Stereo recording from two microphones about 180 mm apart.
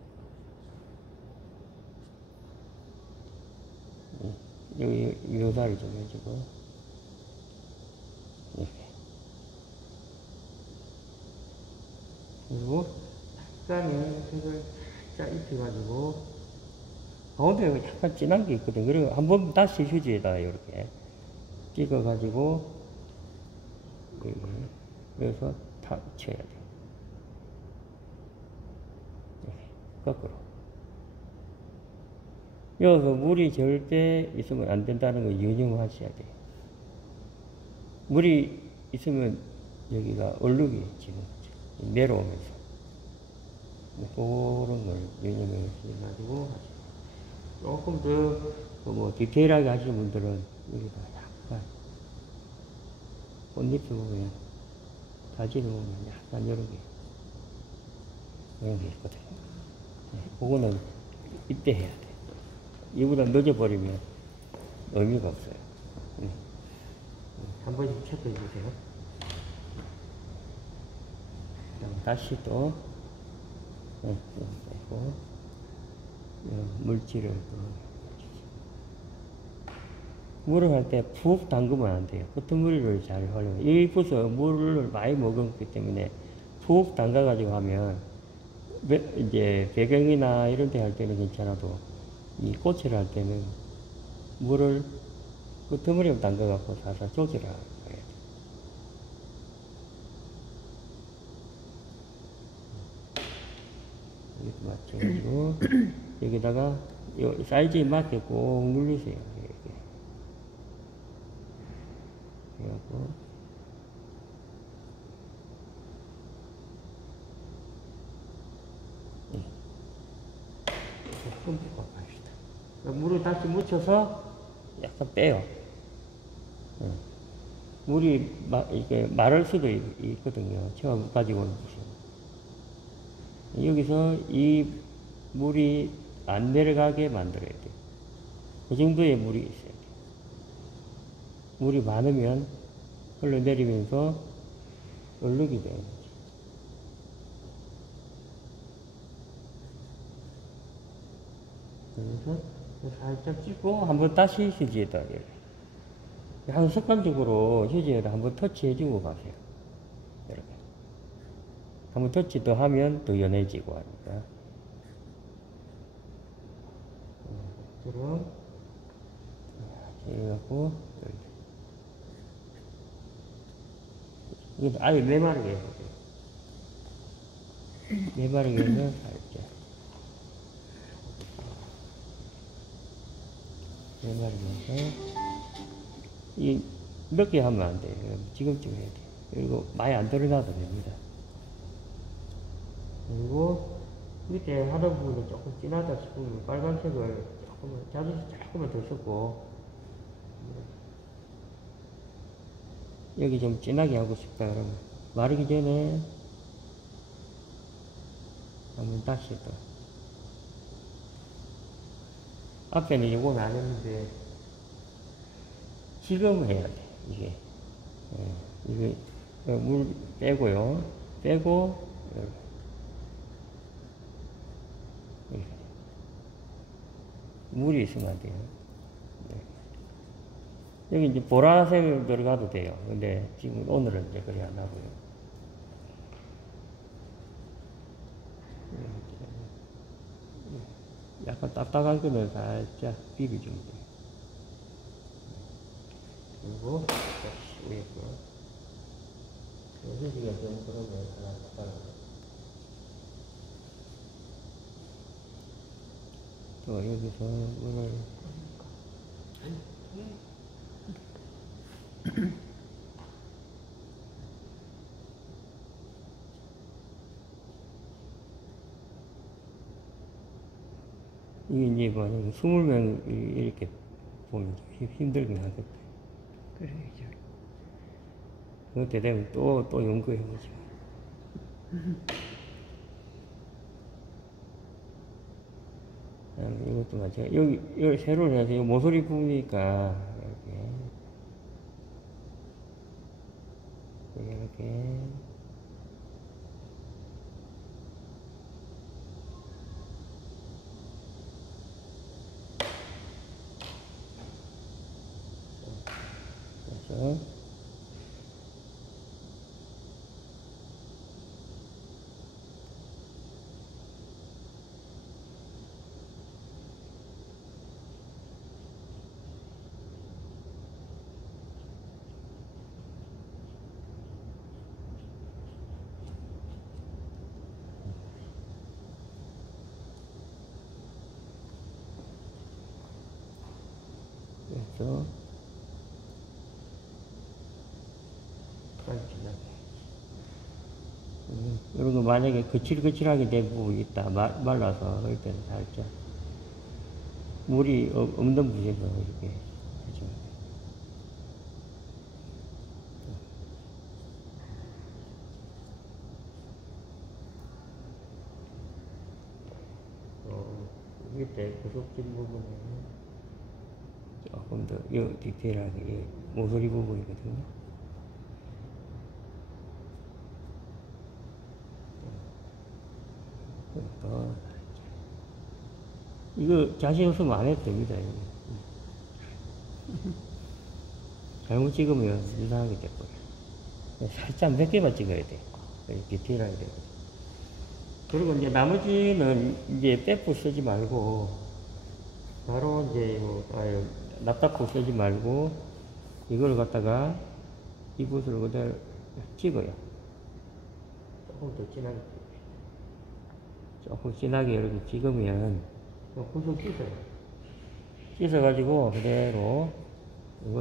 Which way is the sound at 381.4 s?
40° right (ahead or behind).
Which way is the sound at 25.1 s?
45° right (ahead or behind).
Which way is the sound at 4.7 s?
45° right (ahead or behind).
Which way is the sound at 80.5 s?
50° right (ahead or behind).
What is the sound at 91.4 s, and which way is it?
Speech, 35° right (ahead or behind).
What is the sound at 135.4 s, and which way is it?
Speech, 45° right (ahead or behind).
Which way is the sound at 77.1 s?
45° right (ahead or behind).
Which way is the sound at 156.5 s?
50° right (ahead or behind).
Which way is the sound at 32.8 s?
45° right (ahead or behind).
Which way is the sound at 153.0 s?
50° right (ahead or behind).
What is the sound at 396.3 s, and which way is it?
Speech, 40° right (ahead or behind).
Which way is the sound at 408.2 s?
50° right (ahead or behind).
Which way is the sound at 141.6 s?
40° right (ahead or behind).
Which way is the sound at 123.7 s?
55° right (ahead or behind).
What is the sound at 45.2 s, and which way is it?
A man's voice, 50° right (ahead or behind).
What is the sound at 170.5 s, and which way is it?
Speech, 45° right (ahead or behind).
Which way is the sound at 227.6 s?
50° right (ahead or behind).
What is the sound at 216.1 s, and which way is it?
Speech, 50° right (ahead or behind).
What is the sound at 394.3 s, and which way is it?
Speech, 45° right (ahead or behind).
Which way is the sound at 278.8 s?
45° right (ahead or behind).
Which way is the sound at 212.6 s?
45° right (ahead or behind).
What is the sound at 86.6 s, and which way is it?
Speech, 45° right (ahead or behind).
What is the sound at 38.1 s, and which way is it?
A man's voice, 45° right (ahead or behind).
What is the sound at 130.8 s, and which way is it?
Speech, 45° right (ahead or behind).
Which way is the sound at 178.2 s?
45° right (ahead or behind).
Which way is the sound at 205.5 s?
45° right (ahead or behind).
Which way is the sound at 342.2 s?
35° right (ahead or behind).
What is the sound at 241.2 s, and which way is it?
Speech, 40° right (ahead or behind).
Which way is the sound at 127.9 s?
45° right (ahead or behind).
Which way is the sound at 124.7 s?
50° right (ahead or behind).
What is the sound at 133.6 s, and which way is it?
Speech, 45° right (ahead or behind).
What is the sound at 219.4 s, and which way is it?
Speech, 50° right (ahead or behind).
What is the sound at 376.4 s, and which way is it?
Speech, 35° right (ahead or behind).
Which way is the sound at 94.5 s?
40° right (ahead or behind).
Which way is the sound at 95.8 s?
45° right (ahead or behind).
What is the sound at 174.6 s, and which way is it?
Speech, 45° right (ahead or behind).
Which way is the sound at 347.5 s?
40° right (ahead or behind).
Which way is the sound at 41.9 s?
45° right (ahead or behind).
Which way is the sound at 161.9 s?
45° right (ahead or behind).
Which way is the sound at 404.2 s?
40° right (ahead or behind).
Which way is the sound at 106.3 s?
45° right (ahead or behind).